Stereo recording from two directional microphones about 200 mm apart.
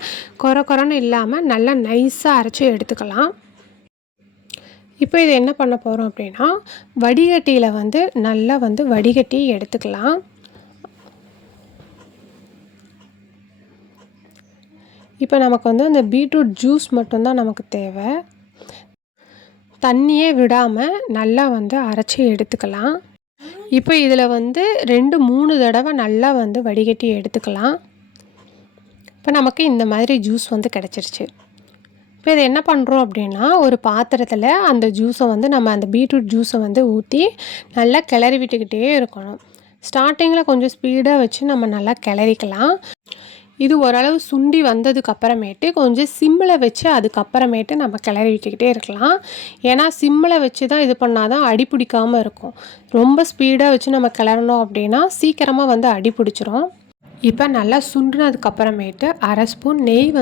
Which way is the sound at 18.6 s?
20° left (ahead or behind).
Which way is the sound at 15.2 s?
35° left (ahead or behind).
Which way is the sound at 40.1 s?
35° left (ahead or behind).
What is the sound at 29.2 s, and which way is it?
A woman's voice, 40° left (ahead or behind).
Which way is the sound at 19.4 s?
40° left (ahead or behind).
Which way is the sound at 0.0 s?
40° left (ahead or behind).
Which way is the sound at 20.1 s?
40° left (ahead or behind).